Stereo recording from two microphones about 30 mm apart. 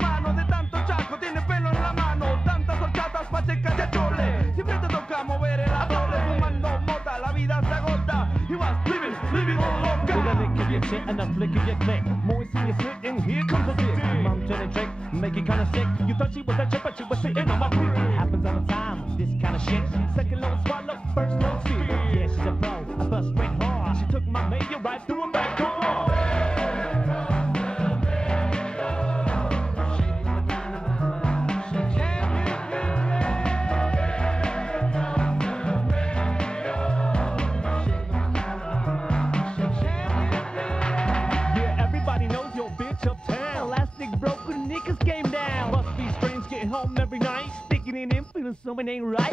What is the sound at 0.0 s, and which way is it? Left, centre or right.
Music, left.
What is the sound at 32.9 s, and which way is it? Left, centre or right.
Music, left.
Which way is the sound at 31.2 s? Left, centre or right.
Left.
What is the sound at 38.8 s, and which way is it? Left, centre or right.
Music, left.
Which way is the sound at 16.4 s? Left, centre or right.
Left.